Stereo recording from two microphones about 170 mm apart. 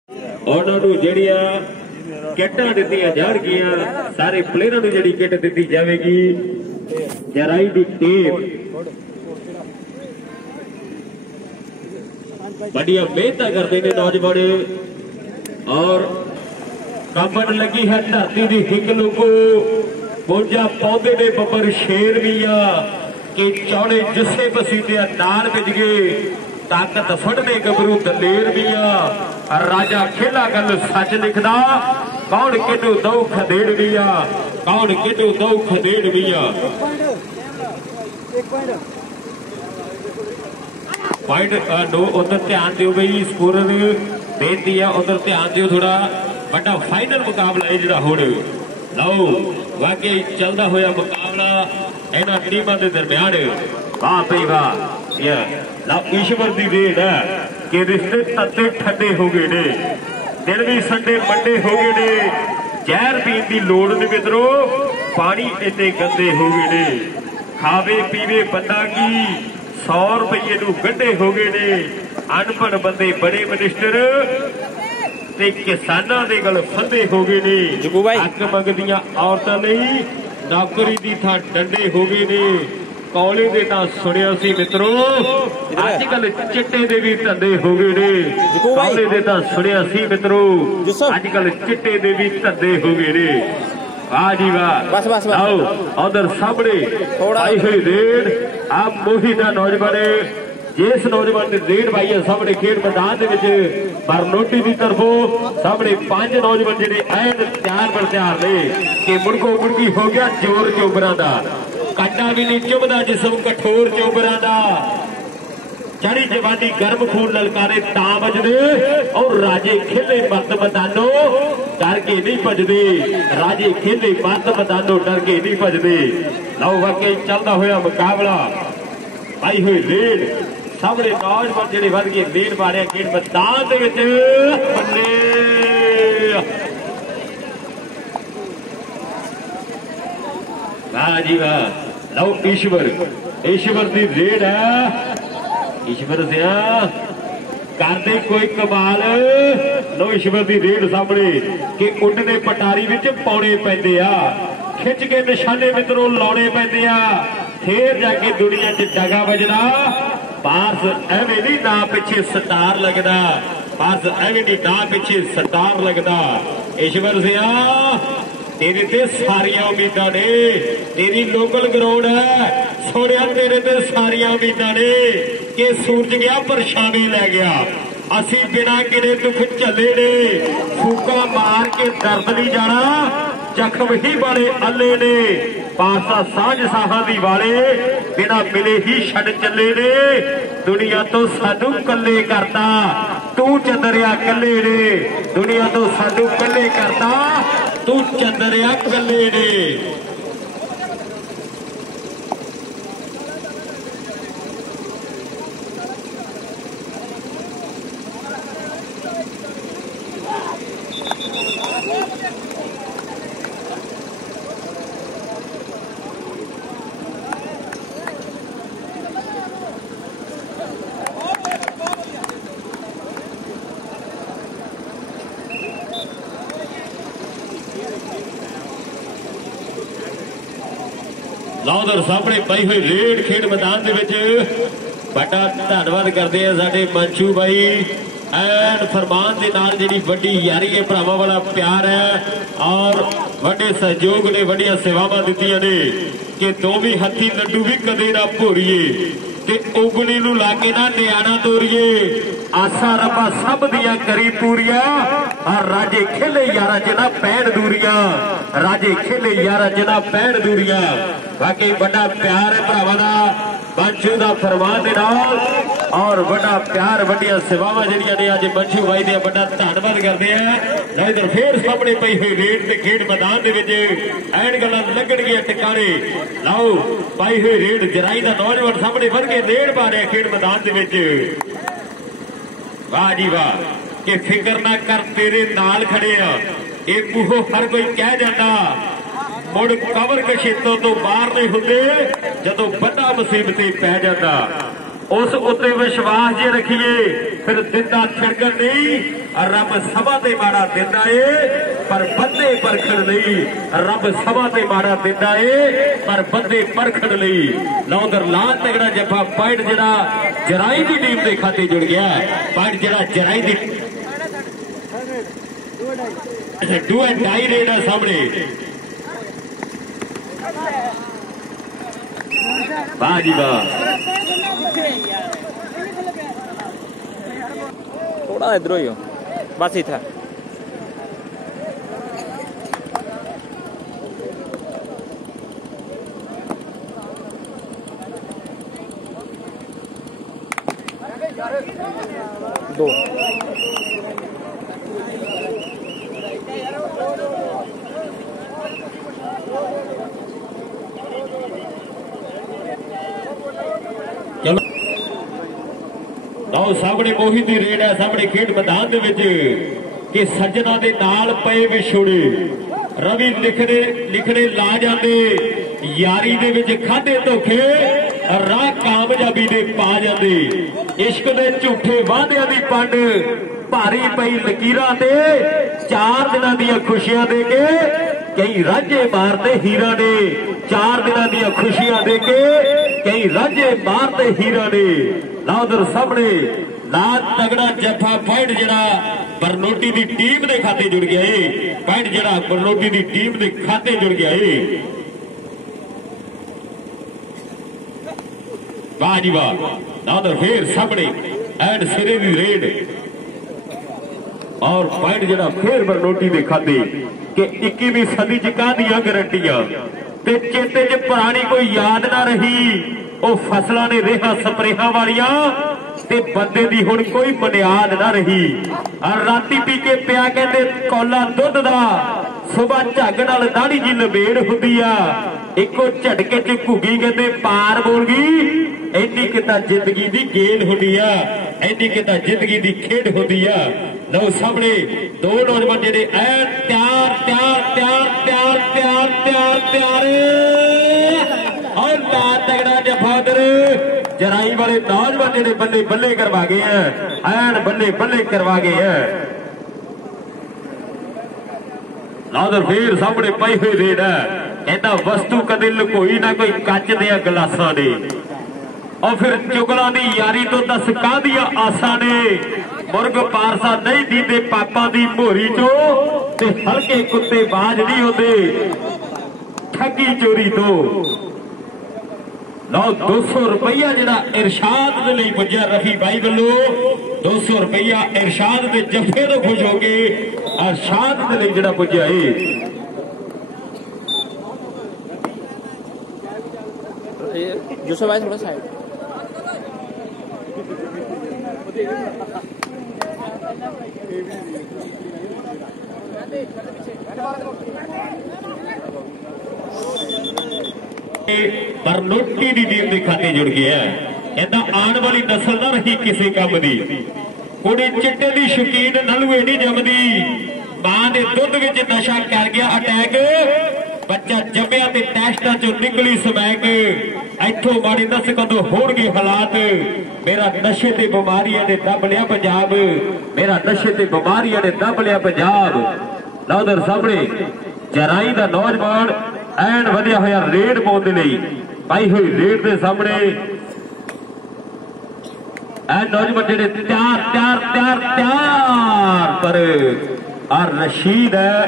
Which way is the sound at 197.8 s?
40° right (ahead or behind).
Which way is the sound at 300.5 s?
15° left (ahead or behind).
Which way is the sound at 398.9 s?
45° right (ahead or behind).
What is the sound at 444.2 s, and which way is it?
A man's voice, 30° right (ahead or behind).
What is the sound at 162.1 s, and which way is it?
A man's voice, 35° right (ahead or behind).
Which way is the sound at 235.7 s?
35° right (ahead or behind).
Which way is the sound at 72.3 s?
5° left (ahead or behind).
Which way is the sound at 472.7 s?
10° right (ahead or behind).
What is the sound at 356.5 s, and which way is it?
A man's voice, 45° right (ahead or behind).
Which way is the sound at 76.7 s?
30° right (ahead or behind).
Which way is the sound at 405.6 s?
10° right (ahead or behind).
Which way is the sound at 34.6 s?
40° right (ahead or behind).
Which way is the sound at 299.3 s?
25° left (ahead or behind).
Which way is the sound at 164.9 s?
40° right (ahead or behind).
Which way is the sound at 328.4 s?
20° left (ahead or behind).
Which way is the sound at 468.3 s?
40° left (ahead or behind).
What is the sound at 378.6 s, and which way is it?
A man's voice, centre (ahead or behind).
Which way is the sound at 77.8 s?
10° right (ahead or behind).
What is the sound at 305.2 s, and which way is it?
Speech, 30° right (ahead or behind).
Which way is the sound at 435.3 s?
50° right (ahead or behind).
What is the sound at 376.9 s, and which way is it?
A man's voice, centre (ahead or behind).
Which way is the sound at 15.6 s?
65° left (ahead or behind).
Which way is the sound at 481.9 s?
35° left (ahead or behind).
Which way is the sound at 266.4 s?
20° right (ahead or behind).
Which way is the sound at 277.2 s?
40° right (ahead or behind).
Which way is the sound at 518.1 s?
40° right (ahead or behind).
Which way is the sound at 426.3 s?
10° right (ahead or behind).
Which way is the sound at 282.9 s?
40° right (ahead or behind).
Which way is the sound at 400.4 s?
45° right (ahead or behind).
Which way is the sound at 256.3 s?
20° right (ahead or behind).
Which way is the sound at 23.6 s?
25° left (ahead or behind).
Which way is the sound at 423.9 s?
5° right (ahead or behind).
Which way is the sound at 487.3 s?
15° left (ahead or behind).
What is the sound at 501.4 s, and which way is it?
A man's voice, 40° right (ahead or behind).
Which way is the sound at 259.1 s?
20° right (ahead or behind).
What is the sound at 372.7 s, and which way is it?
A man's voice, 10° right (ahead or behind).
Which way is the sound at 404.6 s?
35° right (ahead or behind).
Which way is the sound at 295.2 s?
Centre (ahead or behind).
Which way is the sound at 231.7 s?
40° right (ahead or behind).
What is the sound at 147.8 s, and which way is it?
A man's voice, 30° left (ahead or behind).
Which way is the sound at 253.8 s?
15° right (ahead or behind).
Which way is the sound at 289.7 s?
45° right (ahead or behind).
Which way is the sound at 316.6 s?
40° right (ahead or behind).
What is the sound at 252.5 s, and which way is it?
A man's voice, 25° right (ahead or behind).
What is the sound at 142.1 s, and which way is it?
A man's voice, 25° left (ahead or behind).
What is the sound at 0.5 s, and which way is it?
A man's voice, 40° left (ahead or behind).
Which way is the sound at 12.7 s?
45° left (ahead or behind).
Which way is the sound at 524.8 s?
5° right (ahead or behind).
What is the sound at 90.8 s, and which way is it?
A man's voice, 15° left (ahead or behind).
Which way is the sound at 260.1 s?
30° left (ahead or behind).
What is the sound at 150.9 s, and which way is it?
A man's voice, 30° left (ahead or behind).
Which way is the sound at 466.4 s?
30° left (ahead or behind).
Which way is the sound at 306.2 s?
30° right (ahead or behind).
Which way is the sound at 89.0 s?
Centre (ahead or behind).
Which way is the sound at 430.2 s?
40° right (ahead or behind).